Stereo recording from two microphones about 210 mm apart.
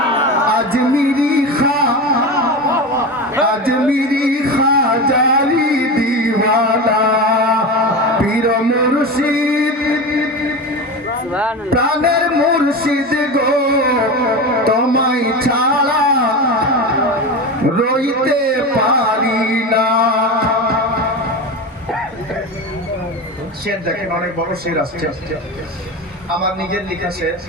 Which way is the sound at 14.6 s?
45° right (ahead or behind).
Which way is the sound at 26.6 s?
45° right (ahead or behind).